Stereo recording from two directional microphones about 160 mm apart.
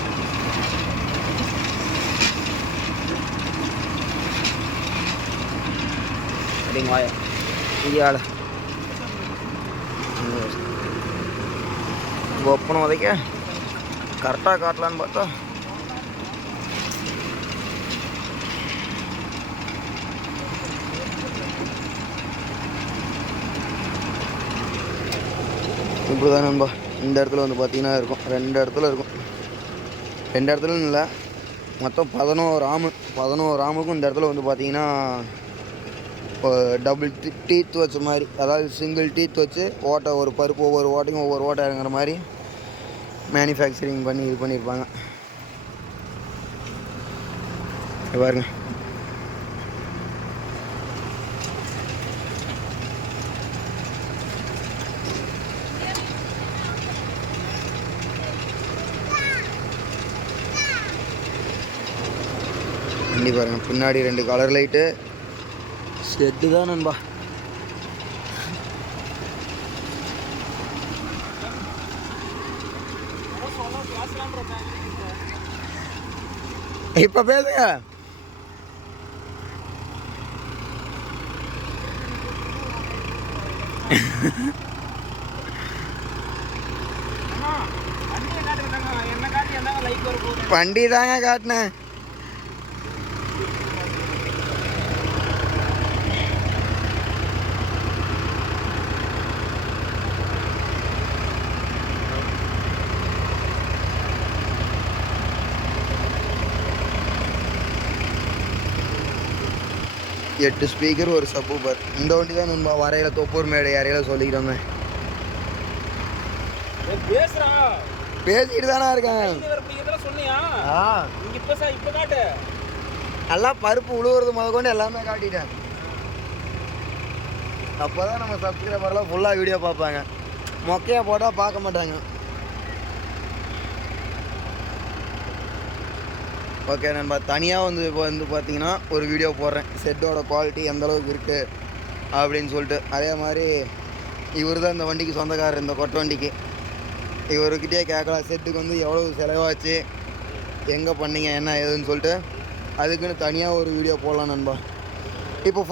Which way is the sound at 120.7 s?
30° left (ahead or behind).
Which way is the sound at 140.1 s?
30° right (ahead or behind).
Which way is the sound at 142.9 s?
25° right (ahead or behind).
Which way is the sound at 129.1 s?
20° right (ahead or behind).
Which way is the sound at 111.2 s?
15° right (ahead or behind).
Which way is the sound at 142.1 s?
10° right (ahead or behind).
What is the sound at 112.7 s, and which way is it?
Speech, 45° right (ahead or behind).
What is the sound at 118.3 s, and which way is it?
Speech, 10° right (ahead or behind).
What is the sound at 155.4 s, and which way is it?
Speech, 30° right (ahead or behind).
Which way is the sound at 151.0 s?
20° right (ahead or behind).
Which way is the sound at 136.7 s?
15° right (ahead or behind).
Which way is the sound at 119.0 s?
35° right (ahead or behind).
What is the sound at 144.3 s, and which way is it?
Speech, 5° right (ahead or behind).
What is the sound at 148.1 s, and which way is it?
Speech, 45° right (ahead or behind).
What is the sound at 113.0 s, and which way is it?
Speech, 25° right (ahead or behind).